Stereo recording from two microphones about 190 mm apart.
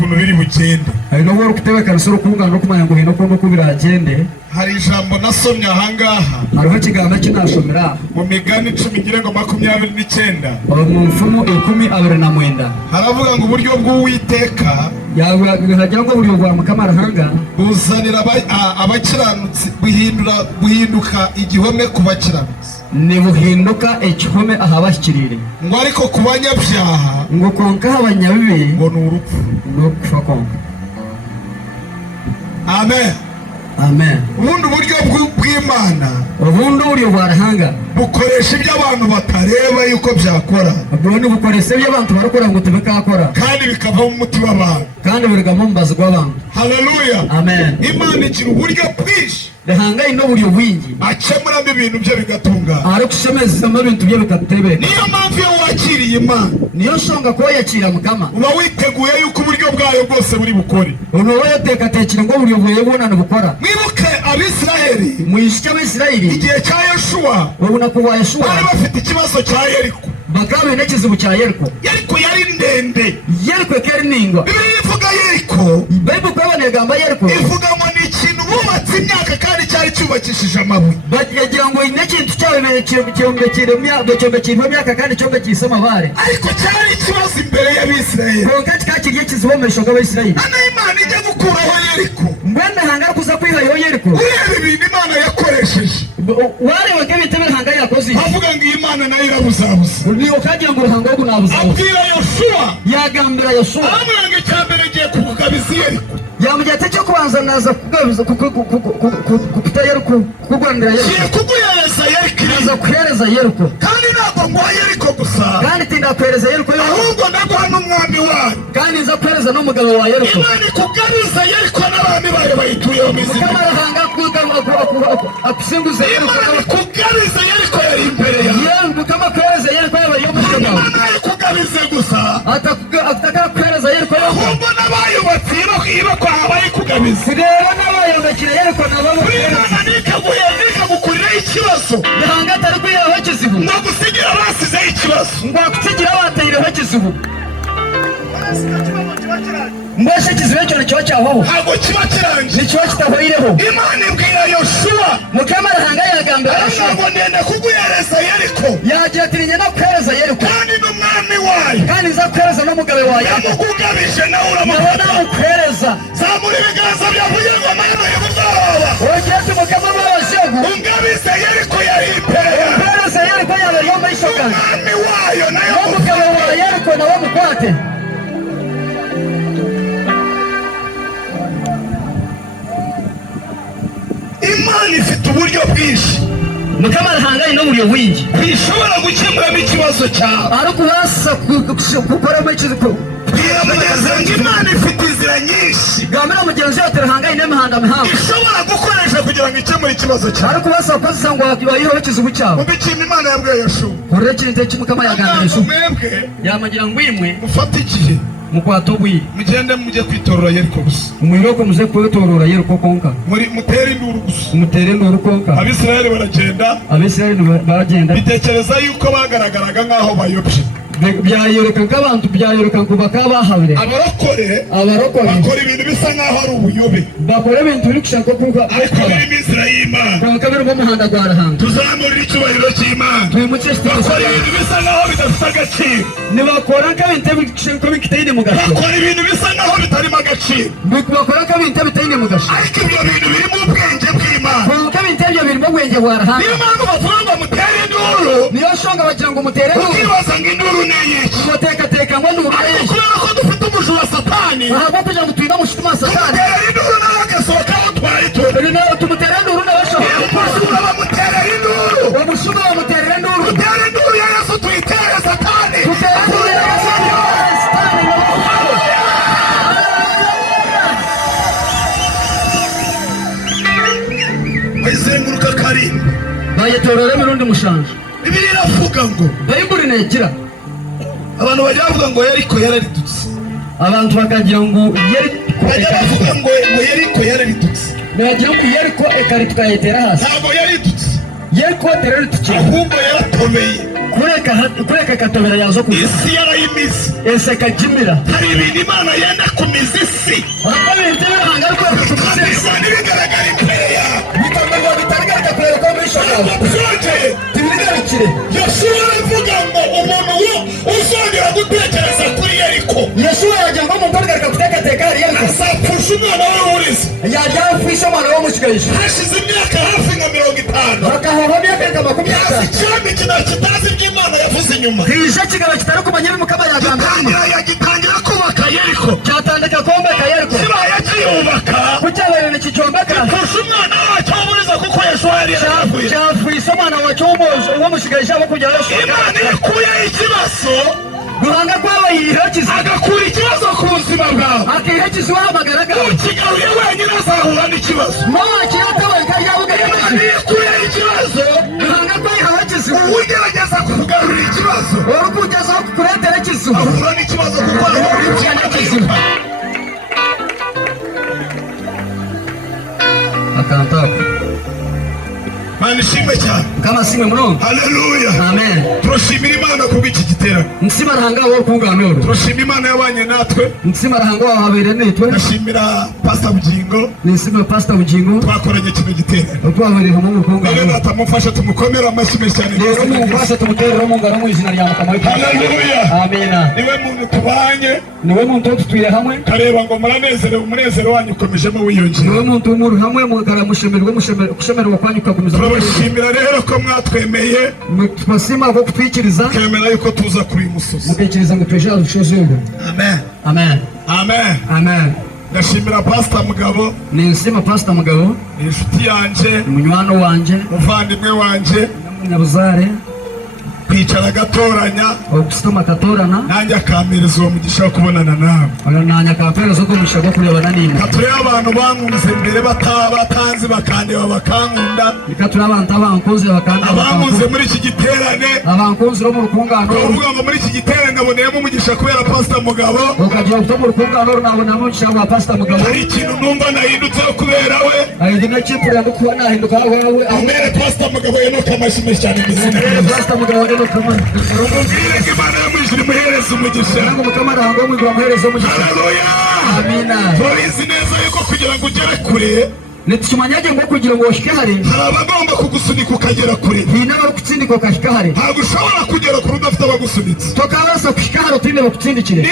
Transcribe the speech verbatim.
ukuntu biri bugende hari no gukora kutebeka rusoro kuvuga no kumanya ngo hino ko no kubiragende hari ijambo nasomye ahangaha hariho kiganda kinashomera mu migani cumi ngirengo makumyabiri n'icyenda mu mfumo ikumi abiri na mwenda haravuga ngo uburyo bw'Uwiteka yagira ngo buryo bwa mukamara hanga buzanira abakiranutsi buhindura buhinduka igihome ku bakiranutsi ni buhinduka igihome ahabashikirire ngo ariko kubanyabyaha ngo konka abanyabibi ngo n'urupfu no kufakonka amen amen ubundi buryo bw'Imana ubundi buryo bwarahanga bukoresha ibyo abantu batareba yuko byakora ubundi bukoresha ibyo abantu barakora ngo tubekakora kandi bikava mu mutima w'abantu kandi burigamo mbazo gw'abantu haleluya amen Imana igira uburyo bwinshi dahanga ino buryo bwingi akemura ibintu byo bigatunga ari kushemeza ibintu byo bitatebe niyo mpamvu yo wakiriye Imana niyo shonga ko yakira mukama uba witeguye yuko uburyo bwayo bwose buri bukore uno weteka tekira ngo buryo bwayo bunana bukora mwibuke abisirayeli mwishike abisirayeli igihe cya Yoshua ubona ko wa Yoshua bari bafite ikibazo cya Yeriko bagabe nekizibu cya Yeriko Yeriko yari ndende Yeriko keri ningo Bibiliya ivuga Yeriko Bible ko abanegamba Yeriko ivuga ngo ni ikintu bubatse imyaka kandi cyari cyubakishije amabuye bagira ngo inekintu cyabemeye cyombe kiremya docombe kintu myaka kandi cyombe kisoma bare ariko cyari ikibazo imbere y'Abisirayeli ngo kati kakiriye kizibomesho bw'Abisirayeli ana Imana ijya gukuraho Yeriko mbenda hangara kuza kwihayo Yeriko urebe ibintu Imana yakoresheje wale wakati tebera hanga yakoze avuga ngo Imana nayo irabuzabuza niyo kagira ngo hanga yo nabuzabuza abwira Yoshua yagambira Yoshua amuranga cyambere giye kukugabiza Yeriko yamujyate cyo kubanza naza kugabiza kupita Yeriko kugwandira Yeriko kuguyeza Yeriko naza kuhereza Yeriko kandi nako ngo Yeriko gusa kandi tinda kwereza Yeriko ahubwo ndagwa n'umwami wawe kandi nza kwereza n'umugabo wa Yeriko Imana kugabiza Yeriko n'abami bayo bayituye mu mizi kamara hanga akusinguza Yeriko kugabiza Yeriko yari imbere yawe kama kwereza Yeriko yabaye umugabo kugabiza gusa atakaka kwereza Yeriko ahubwo nabayo batira kwiba kwa habaye kugabiza rero nabayo bakira Yeriko nababo Imana nikaguye nikagukurira ikibazo yanga atari kuyaho kizibu ngo gusigira basize ikibazo ngo akusigira batayiraho kizibu mbese kizibe cyo cyo cyaho hago kiba kiranje nicyo kitahoyireho Imana ibwira Yoshua mukamara hanga yagambira ngo ndende kuguyereza Yeriko yagiye atirinye no kwereza Yeriko kandi n'umwami wayo kandi za kwereza no mugabe wayo yamukugabije nawe uramubona ukwereza zamuri biganza byavuye ngo Mana y'ubwoba ogeze mukamara w'abashegu ungabize Yeriko yari imbere kwereza Yeriko yawe yo mayishoka umwami wayo nayo mugabe wayo Yeriko nawe mukwate Imana ifite uburyo bwinshi mukamara hanganye no muri wingi bishobora gukemura ikibazo cyawe ariko basa gukora mu kizipo biyamugeza ngo Imana ifite inzira nyinshi gamera mugenzi yatera hanganye n'amahanda mahanga ishobora gukoresha kugira ngo ikemure ikibazo cyawe ariko basa koze ngo wakibayeho ikizibu cyawe umbe kintu Imana yabwiye Yoshua kore kintu cy'umukama yagambira Yoshua yamagira ngo imwe ufate igihe mukwato bwi mugende mujye kwitorora Yeriko gusa umwiroko muze kwitorora Yeriko konka muri mutere induru gusa mutere induru konka Abisirayeli baragenda Abisirayeli baragenda bitekereza yuko bagaragaraga nkaho bayobye byayoreka nk'abantu byayoreka ngo bakabahabire abarokore abarokore bakora ibintu bisa nkaho ari ubuyobe bakora ibintu biri gushaka kuba ariko biri inzira y'Imana bakabera mu muhanda gwarahanga tuzamurira icyubahiro cy'Imana bakora ibintu bisa nkaho bidafite agaciro ni bakora nk'abintu biri gushaka ko bikiteye mu gato bakora ibintu bisa nkaho bitarimo agaciro bikoreka bintu bitayine mugasho ariko ibyo bintu biri mu bwenge bw'Imana kuko bintu ibyo biri mu bwenge bw'Imana niyo mpamvu bavuga mutere induru niyo shonga bagira ngo mutere induru ukibaza ngo induru neyiki umuteka teka ngo nduru ariko ko dufite umujura Satani ahubwo kugira ngo twinda mushituma Satani mutere induru n'agasohoka utwari tubiri nayo tumutere induru n'abasho basubira bamutere induru bamusubira bamutere induru mutere induru ya Yesu tuyitere Satani tutere induru ya Yesu Satani bayizenguruka kari bayitorera mirundi mushanje Bibiliya iravuga ngo Bayibuli negira abantu bajya bavuga ngo Yeriko yararidutse abantu bakagira ngo Yeriko bakavuga ngo Yeriko yararidutse bagira ngo Yeriko ekarituka yetera hasi ntabwo yaridutse Yeriko yararidutse ahubwo yaratomeye kureka kureka katobera yazo ku isi yarayimize ese kajimira hari ibintu Imana yenda kumiza isi ahubwo bitera hangaruka kutumise Imana ibigaragara imbere yawe bitambo bitarigata kureka ko bishaka tibigarukire Yesuwa avuga ngo umuntu wo uzongera gutekereza kuri Yeriko Yesuwa yagira ngo umuntu agarika kutekateka Yeriko asapfusha umwana w'uriza yajya afisha umwana wo mushikayisha hashize imyaka hafi nka mirongo itanu akahoho byakeka makumyabiri cyane kinakitazi by'Imana yavuze inyuma kije kigaba kitari kumanya mukaba yagamba yagitangira kubaka Yeriko cyatandika kombeka Yeriko sibaye cyubaka kucyabere kicombeka afusha umwana wacu w'uriza kuko Yesuwa yari yaravuye cyafisha umwana wacu wo mushikayisha bo kujya Yesu Imana yakuye ikibazo guhanga kwawe yihekiza agakura ikibazo ku buzima bwawe akihekiza wahamagaraga ukigaruye wenyine azahura n'ikibazo mama kiratabaye kajyabuga Imana yakuye ikibazo guhanga kwawe yihekiza ugerageza kugarura ikibazo wari kugeza kukuretera ikibazo ahura n'ikibazo kuko ari ikibazo akantako Mani shimwe cyane kama simwe muno haleluya amen turashimira Imana kubiki gitera nsima rahanga wo kuganoro turashimira Imana yabanye natwe nsima rahanga wa habere netwe ndashimira Pastor Bugingo nsima Pastor Bugingo twakoranye kino gitera twabere hamwe mu kuganoro rero atamufasha tumukomera amashyi cyane rero mu mufasha tumutera mu ngaro mu izina rya Mukama haleluya amen niwe muntu tubanye niwe muntu tutuye hamwe kareba ngo muranezere umunezero wanyu komejemo wiyongera niwe muntu muri hamwe mu karamushemerwe mushemerwe kushemerwa kwanyu kagumiza Shimira rero ko mwatwemeye mutwasima ko kutwikiriza kemera yuko tuza kuri musozi mukikiriza ngo tweje ushozengo amen amen amen amen ndashimira Pastor Mugabo ni nsima Pastor Mugabo inshuti yanje munywano wanje muvandimwe wanje nyabuzare kwicara gatoranya ogusitoma katorana nanjye akamereza uwo mugisha kubonana nawe ona nanjye akapereza ko mushaka kurebana n'imwe kature abantu bankunze mbere batabatanzi bakandeba bakankunda bikatura abantu abankunze bakanda abankunze muri iki giterane abankunze ro mu rukungano uvuga ngo muri iki giterane naboneyemo umugisha kubera Pastor Mugabo ukagiye kuto mu rukungano nabona umugisha wa Pastor Mugabo hari ikintu numva nahindutse kubera we ari n'ikipura yo kubona hinduka wawe amere Pastor Mugabo yenoka amashimwe cyane bizina Pastor Mugabo Hallelujah. Amina. Nitumanyaje ngo kugira ngo ushike hari abagomba kugusunika ukagera kure bina bari kutsindika ukashika hari ntabwo ushobora kugera kure udafite abagusunitse tokabasa kushika hari utinde bakutsindikire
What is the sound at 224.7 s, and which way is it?
A man's voice, 50° right (ahead or behind).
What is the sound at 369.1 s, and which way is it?
Speech, 5° right (ahead or behind).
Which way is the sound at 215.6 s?
40° right (ahead or behind).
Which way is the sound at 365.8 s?
10° right (ahead or behind).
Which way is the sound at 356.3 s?
20° right (ahead or behind).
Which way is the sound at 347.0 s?
35° right (ahead or behind).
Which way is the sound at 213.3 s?
35° right (ahead or behind).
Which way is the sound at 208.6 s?
30° right (ahead or behind).